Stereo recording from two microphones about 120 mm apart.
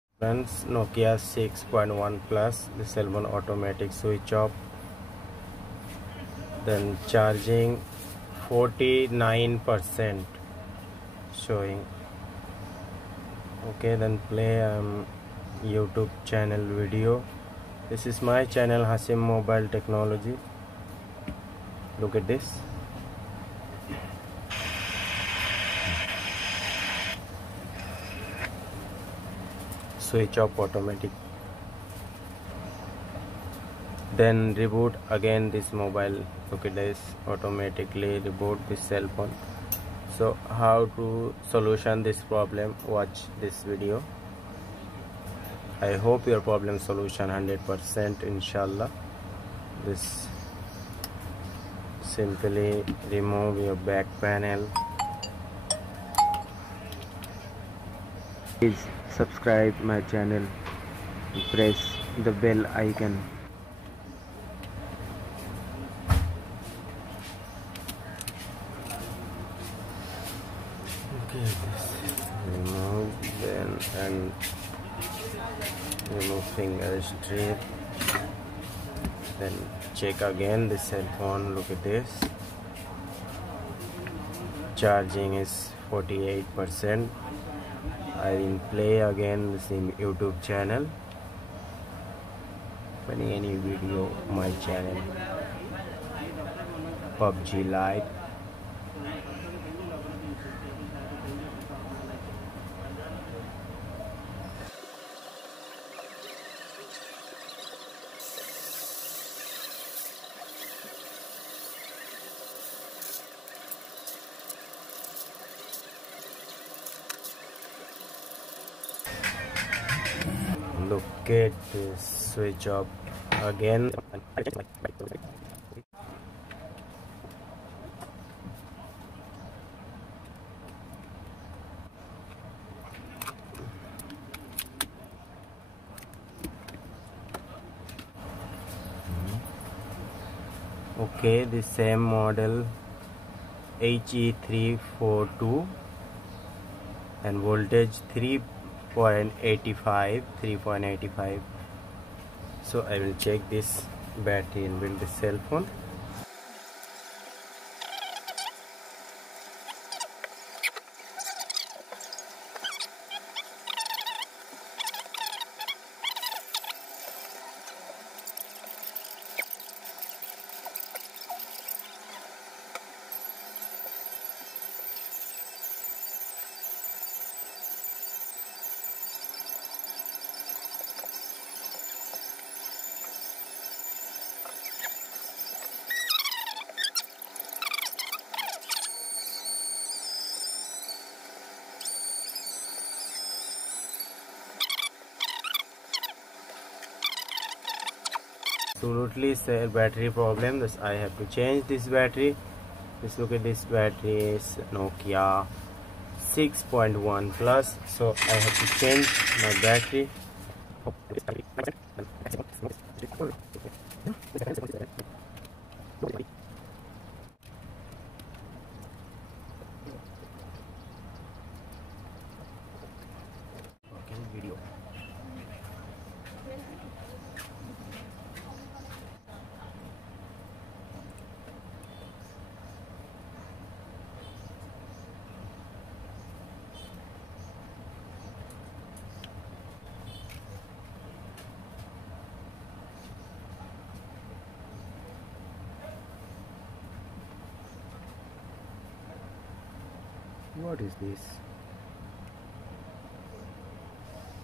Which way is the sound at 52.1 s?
5° right (ahead or behind).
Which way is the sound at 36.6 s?
5° left (ahead or behind).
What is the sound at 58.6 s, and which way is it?
Speech, centre (ahead or behind).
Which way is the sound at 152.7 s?
20° right (ahead or behind).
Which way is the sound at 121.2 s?
10° left (ahead or behind).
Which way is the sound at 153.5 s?
5° right (ahead or behind).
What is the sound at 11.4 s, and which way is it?
Speech, 5° left (ahead or behind).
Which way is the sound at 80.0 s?
Centre (ahead or behind).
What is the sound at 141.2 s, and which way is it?
Speech, 15° left (ahead or behind).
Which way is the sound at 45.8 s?
5° left (ahead or behind).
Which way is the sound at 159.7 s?
Centre (ahead or behind).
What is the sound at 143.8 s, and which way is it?
Speech, 10° left (ahead or behind).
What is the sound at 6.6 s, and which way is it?
Speech, 5° left (ahead or behind).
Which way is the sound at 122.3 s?
Centre (ahead or behind).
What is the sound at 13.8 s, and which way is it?
Speech, 5° left (ahead or behind).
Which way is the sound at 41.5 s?
10° right (ahead or behind).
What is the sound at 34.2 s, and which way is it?
Speech, centre (ahead or behind).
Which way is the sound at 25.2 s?
5° left (ahead or behind).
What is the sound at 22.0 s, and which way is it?
Speech, 10° right (ahead or behind).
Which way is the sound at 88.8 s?
10° left (ahead or behind).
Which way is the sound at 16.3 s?
5° left (ahead or behind).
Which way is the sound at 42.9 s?
30° right (ahead or behind).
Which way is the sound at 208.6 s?
5° left (ahead or behind).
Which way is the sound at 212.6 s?
20° right (ahead or behind).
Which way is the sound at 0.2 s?
Centre (ahead or behind).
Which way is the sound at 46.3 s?
Centre (ahead or behind).